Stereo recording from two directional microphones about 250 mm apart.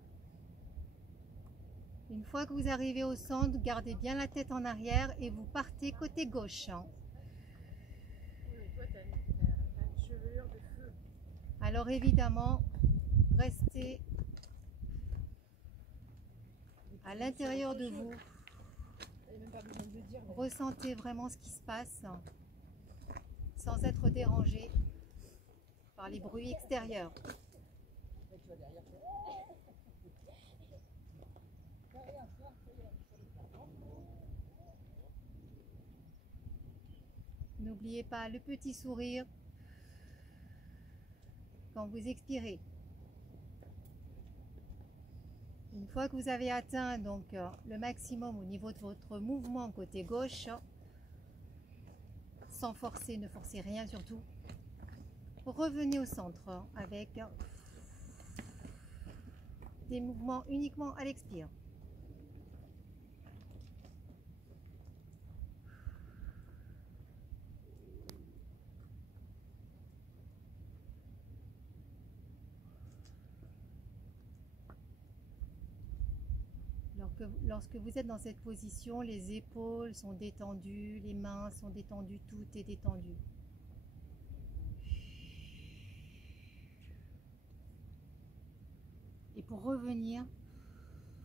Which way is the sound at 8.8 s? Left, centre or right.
Centre.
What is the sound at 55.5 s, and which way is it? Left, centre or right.
Speech, centre.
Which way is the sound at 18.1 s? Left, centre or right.
Right.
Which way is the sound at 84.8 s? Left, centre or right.
Centre.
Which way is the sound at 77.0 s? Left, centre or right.
Centre.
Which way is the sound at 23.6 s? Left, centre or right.
Centre.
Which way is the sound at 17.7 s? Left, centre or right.
Right.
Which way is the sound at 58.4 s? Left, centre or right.
Right.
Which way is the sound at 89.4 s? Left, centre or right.
Centre.